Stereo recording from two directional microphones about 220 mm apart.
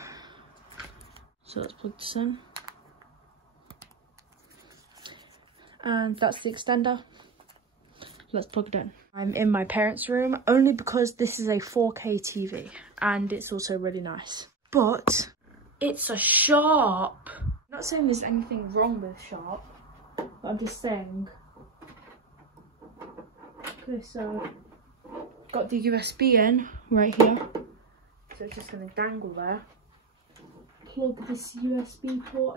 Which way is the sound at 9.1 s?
15° right (ahead or behind).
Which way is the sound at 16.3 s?
5° right (ahead or behind).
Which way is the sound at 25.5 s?
40° right (ahead or behind).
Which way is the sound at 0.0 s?
15° right (ahead or behind).